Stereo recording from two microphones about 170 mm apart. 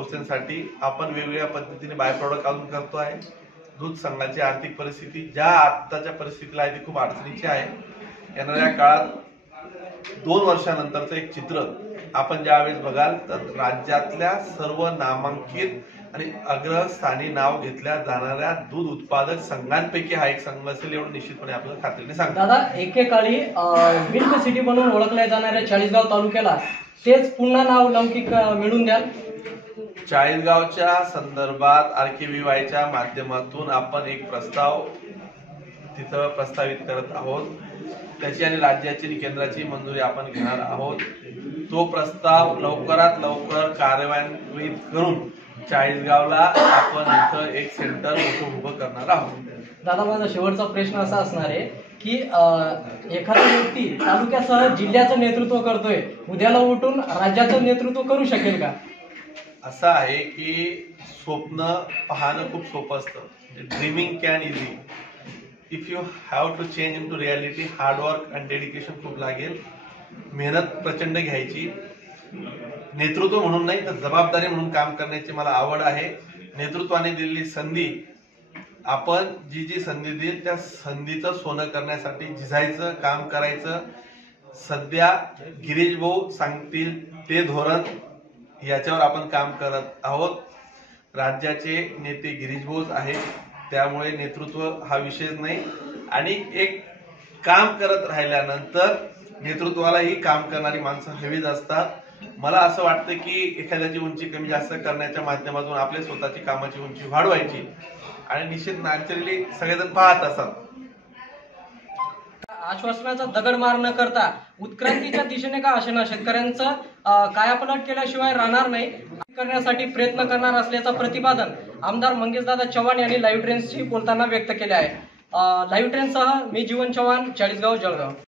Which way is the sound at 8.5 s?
15° right (ahead or behind).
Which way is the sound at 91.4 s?
15° right (ahead or behind).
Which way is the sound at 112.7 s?
5° left (ahead or behind).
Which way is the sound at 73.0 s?
15° right (ahead or behind).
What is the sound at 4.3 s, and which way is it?
A man's voice, 15° right (ahead or behind).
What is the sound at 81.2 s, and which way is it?
A man's voice, 15° right (ahead or behind).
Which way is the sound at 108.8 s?
15° right (ahead or behind).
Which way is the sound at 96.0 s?
15° right (ahead or behind).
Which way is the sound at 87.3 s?
15° right (ahead or behind).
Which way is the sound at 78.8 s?
15° right (ahead or behind).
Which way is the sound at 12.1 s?
15° right (ahead or behind).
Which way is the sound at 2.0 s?
15° right (ahead or behind).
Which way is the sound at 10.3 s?
15° right (ahead or behind).